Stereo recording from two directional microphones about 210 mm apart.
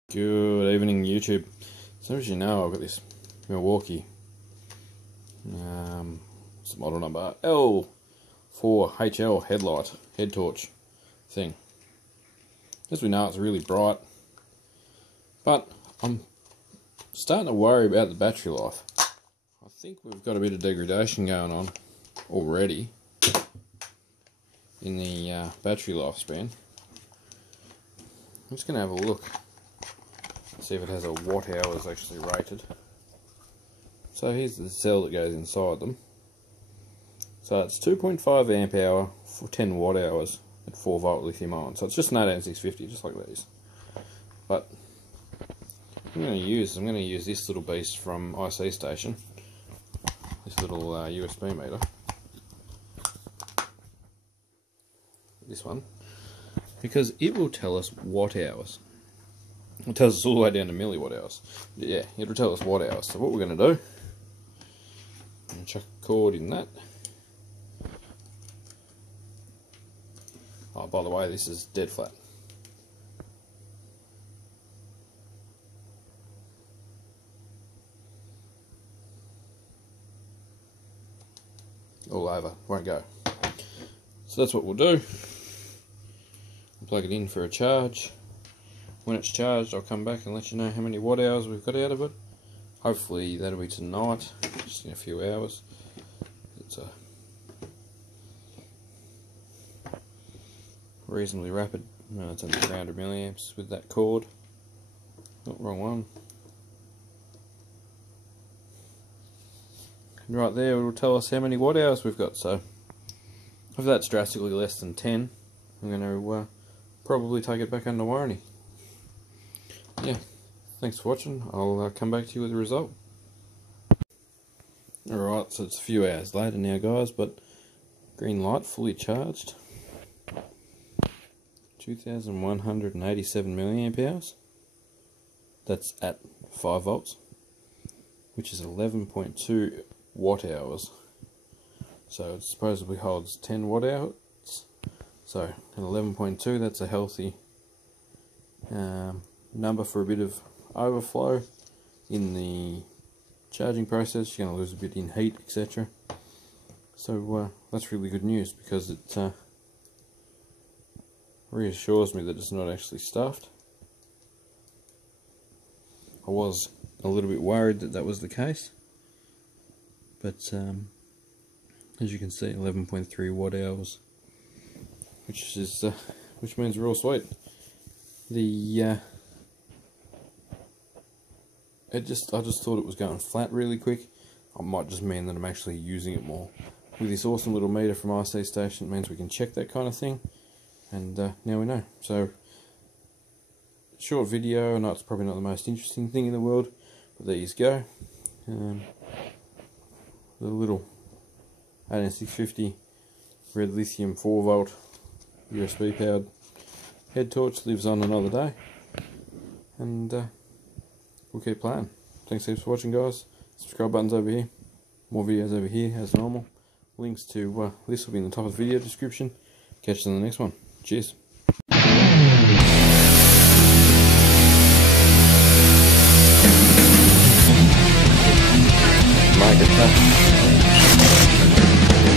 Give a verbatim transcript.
Good evening, YouTube. So as you know, I've got this Milwaukee um, what's the model number? L four H L headlight, head torch thing. As we know, it's really bright, but I'm starting to worry about the battery life. I think we've got a bit of degradation going on already in the uh, battery lifespan. I'm just going to have a look, see if it has a watt hours actually rated. So here's the cell that goes inside them. So it's two point five amp hour for ten watt hours at four volt lithium ion. So it's just an eighteen six fifty, just like these. But I'm going to use I'm going to use this little beast from I C Station. This little uh, U S B meter. This one, because it will tell us watt hours. It tells us all the way down to milliwatt hours. But yeah, it'll tell us watt hours. So what we're going to do, I'm going to chuck a cord in that. Oh, by the way, this is dead flat. All over, won't go. So that's what we'll do. Plug it in for a charge. When it's charged, I'll come back and let you know how many watt hours we've got out of it. Hopefully that'll be tonight, just in a few hours. It's a reasonably rapid. No, it's only three hundred milliamps with that cord. Oh, wrong one. And right there, it will tell us how many watt hours we've got. So if that's drastically less than ten, I'm going to uh, probably take it back under warranty. Yeah, thanks for watching. I'll uh, come back to you with the result. Alright, so it's a few hours later now, guys, but green light, fully charged. two thousand one hundred eighty-seven milliamp hours. That's at five volts, which is eleven point two watt hours. So it supposedly holds ten watt hours. So at eleven point two, that's a healthy um, number for a bit of overflow in the charging process. You're going to lose a bit in heat, et cetera. So uh, that's really good news, because it uh, reassures me that it's not actually stuffed. I was a little bit worried that that was the case, but um, as you can see, eleven point three watt hours, which is uh, which means we're all sweet. The uh, it just I just thought it was going flat really quick. I might just mean that I'm actually using it more. With this awesome little meter from I C Station, it means we can check that kind of thing, and uh, now we know. So short video. I know it's probably not the most interesting thing in the world, but there you go. Um, the little eighteen six fifty red lithium four volt U S B powered head torch lives on another day, and uh, we'll keep playing. Thanks heaps for watching, guys. Subscribe button's over here, more videos over here as normal. Links to uh, this will be in the top of the video description. Catch you in the next one. Cheers. Make it tough.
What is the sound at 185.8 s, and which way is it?
Speech, 5° left (ahead or behind).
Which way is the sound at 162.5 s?
5° left (ahead or behind).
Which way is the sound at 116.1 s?
10° left (ahead or behind).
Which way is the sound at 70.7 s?
30° left (ahead or behind).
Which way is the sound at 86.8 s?
35° left (ahead or behind).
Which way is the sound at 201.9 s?
10° left (ahead or behind).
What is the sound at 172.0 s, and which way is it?
Speech, 5° left (ahead or behind).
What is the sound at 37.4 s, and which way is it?
Speech, 30° left (ahead or behind).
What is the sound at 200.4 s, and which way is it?
Speech, 10° left (ahead or behind).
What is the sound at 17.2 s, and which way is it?
Speech, 25° left (ahead or behind).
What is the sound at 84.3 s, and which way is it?
Speech, 25° left (ahead or behind).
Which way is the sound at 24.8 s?
30° left (ahead or behind).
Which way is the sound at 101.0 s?
10° left (ahead or behind).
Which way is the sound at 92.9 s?
20° left (ahead or behind).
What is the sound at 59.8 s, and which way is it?
Speech, centre (ahead or behind).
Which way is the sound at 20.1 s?
35° left (ahead or behind).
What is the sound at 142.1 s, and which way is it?
Speech, 15° left (ahead or behind).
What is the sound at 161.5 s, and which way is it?
Speech, 10° left (ahead or behind).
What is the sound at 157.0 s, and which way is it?
Speech, 10° left (ahead or behind).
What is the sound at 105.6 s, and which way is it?
Speech, 5° left (ahead or behind).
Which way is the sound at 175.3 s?
Centre (ahead or behind).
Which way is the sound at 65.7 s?
30° left (ahead or behind).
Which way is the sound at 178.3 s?
5° left (ahead or behind).